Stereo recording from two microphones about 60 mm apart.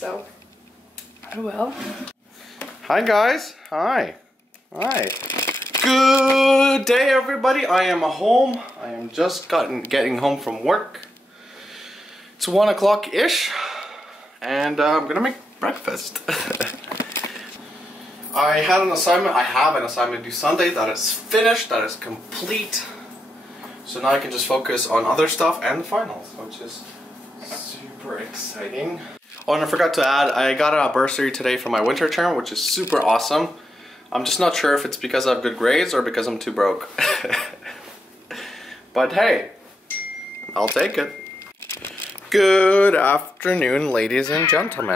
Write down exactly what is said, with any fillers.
So, oh well. Hi guys. Hi. Hi. Good day everybody. I am home. I am just gotten getting home from work. It's one o'clock ish, and uh, I'm gonna make breakfast. I had an assignment. I have an assignment due Sunday that is finished. That is complete. So now I can just focus on other stuff and the finals, which is super exciting. Oh, and I forgot to add, I got a bursary today for my winter term, which is super awesome. I'm just not sure if it's because I have good grades or because I'm too broke. But hey, I'll take it. Good afternoon, ladies and gentlemen.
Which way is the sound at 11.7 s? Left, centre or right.
Centre.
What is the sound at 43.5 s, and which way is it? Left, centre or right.
Speech, centre.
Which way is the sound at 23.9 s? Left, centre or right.
Centre.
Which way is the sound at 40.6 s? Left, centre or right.
Centre.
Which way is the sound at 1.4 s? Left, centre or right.
Centre.